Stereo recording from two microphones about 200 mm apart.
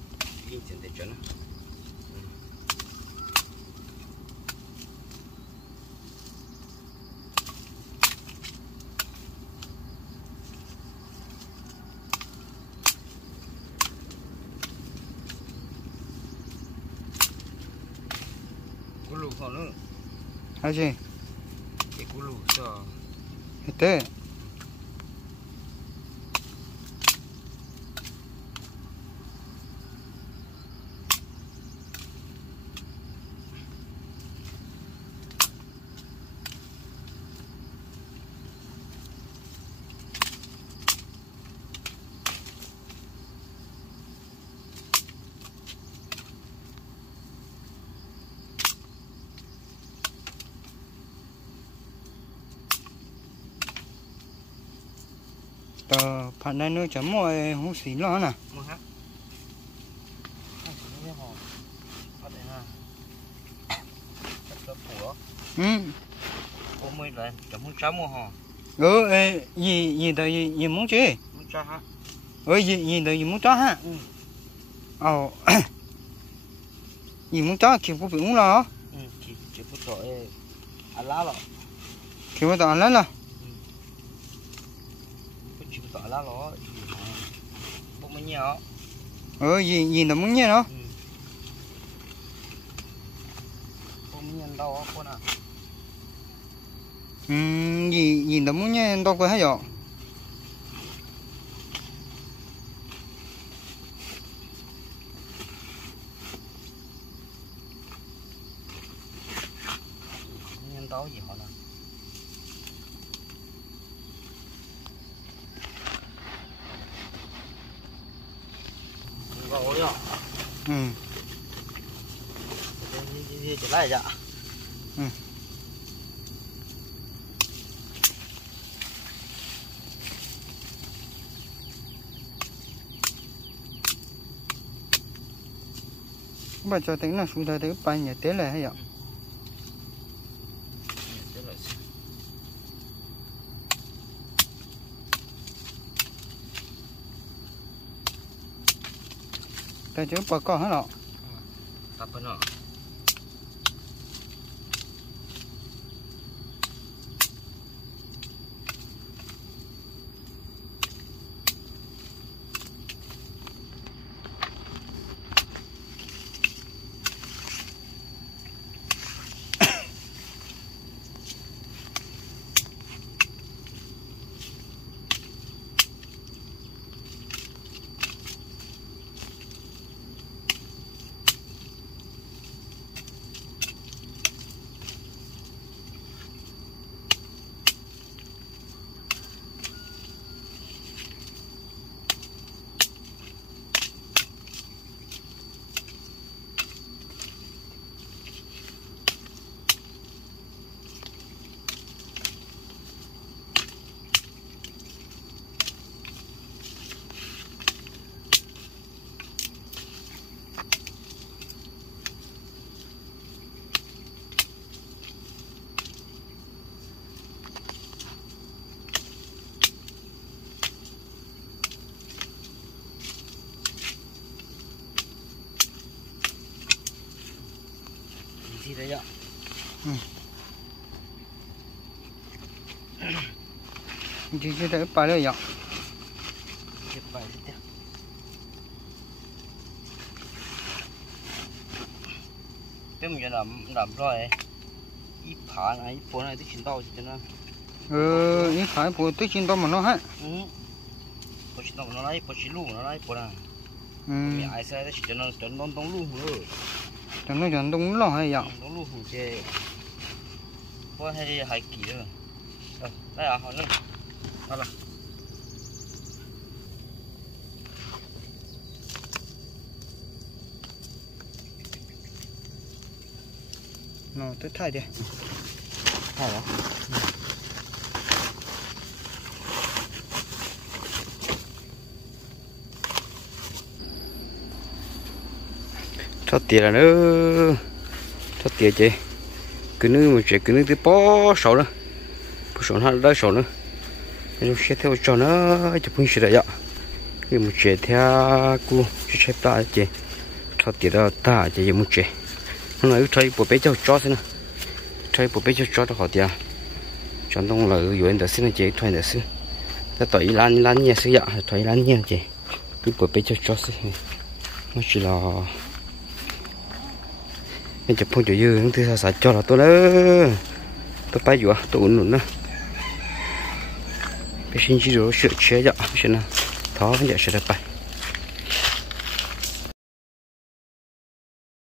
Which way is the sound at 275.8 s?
10° right (ahead or behind).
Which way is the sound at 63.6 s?
Centre (ahead or behind).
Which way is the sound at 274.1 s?
10° left (ahead or behind).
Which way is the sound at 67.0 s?
5° left (ahead or behind).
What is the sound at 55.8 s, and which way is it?
Speech, centre (ahead or behind).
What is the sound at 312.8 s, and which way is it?
Speech, 25° right (ahead or behind).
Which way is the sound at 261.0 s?
5° right (ahead or behind).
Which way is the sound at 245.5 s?
10° right (ahead or behind).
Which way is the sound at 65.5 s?
5° right (ahead or behind).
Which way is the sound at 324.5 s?
10° right (ahead or behind).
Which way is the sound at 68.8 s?
5° right (ahead or behind).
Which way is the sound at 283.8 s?
65° left (ahead or behind).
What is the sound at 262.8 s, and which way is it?
Speech, 10° right (ahead or behind).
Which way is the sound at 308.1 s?
20° right (ahead or behind).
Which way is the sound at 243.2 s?
10° right (ahead or behind).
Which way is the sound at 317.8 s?
15° right (ahead or behind).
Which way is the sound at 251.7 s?
10° right (ahead or behind).